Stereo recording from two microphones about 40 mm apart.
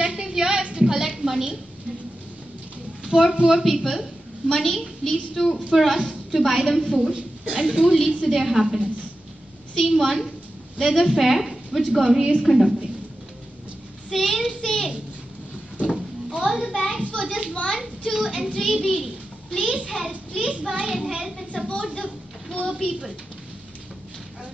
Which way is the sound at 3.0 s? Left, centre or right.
Right.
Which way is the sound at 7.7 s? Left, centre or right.
Centre.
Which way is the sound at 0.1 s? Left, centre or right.
Centre.